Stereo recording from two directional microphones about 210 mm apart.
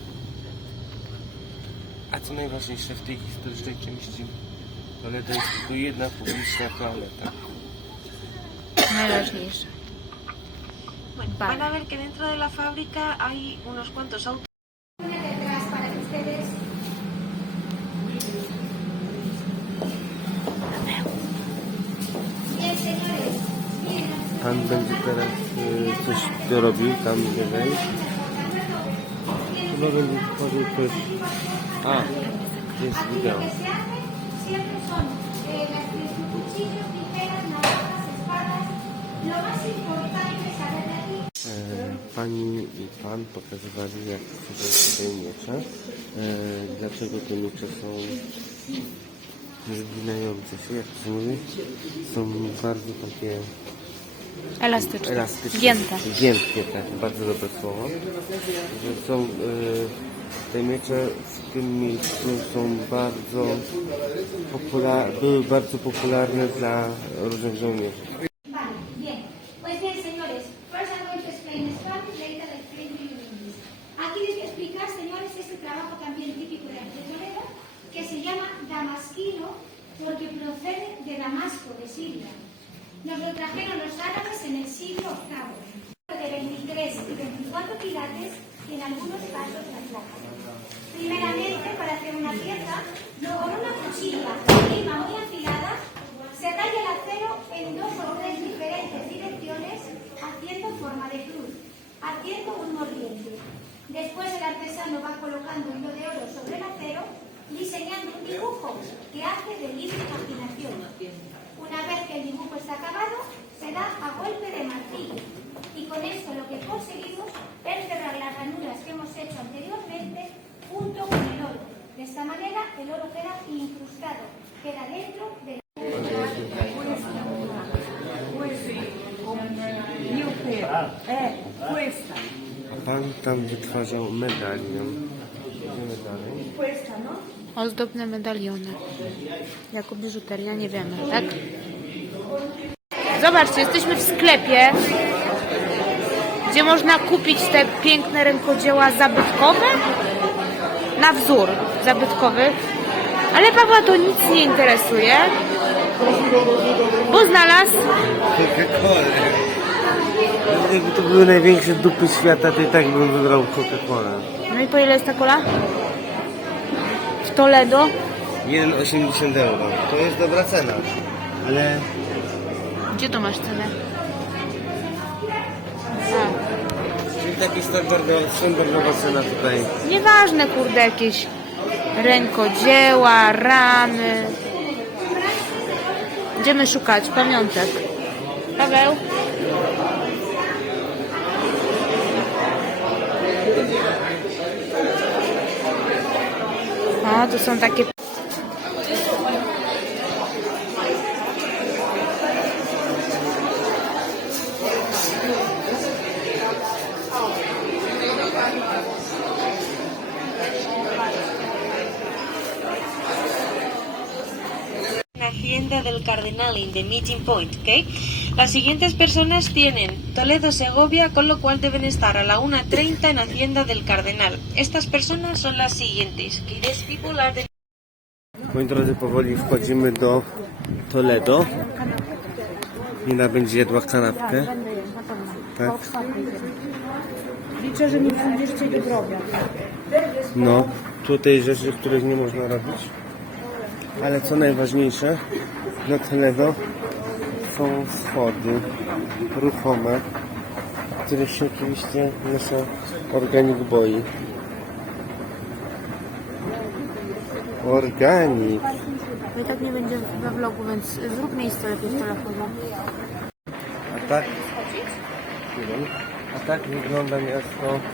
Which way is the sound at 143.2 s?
Centre (ahead or behind).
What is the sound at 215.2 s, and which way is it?
Vehicle, 40° left (ahead or behind).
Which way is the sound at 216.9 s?
40° left (ahead or behind).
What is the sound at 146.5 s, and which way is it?
A woman's voice, centre (ahead or behind).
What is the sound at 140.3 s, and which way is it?
Speech, 10° left (ahead or behind).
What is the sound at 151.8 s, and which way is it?
A woman's voice, centre (ahead or behind).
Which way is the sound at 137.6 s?
5° left (ahead or behind).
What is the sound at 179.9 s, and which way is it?
A woman's voice, 15° left (ahead or behind).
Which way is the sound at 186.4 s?
15° left (ahead or behind).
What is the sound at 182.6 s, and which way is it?
Speech, 5° left (ahead or behind).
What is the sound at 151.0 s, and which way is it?
Speech, 15° left (ahead or behind).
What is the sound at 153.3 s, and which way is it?
A woman's voice, 5° left (ahead or behind).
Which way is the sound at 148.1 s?
10° left (ahead or behind).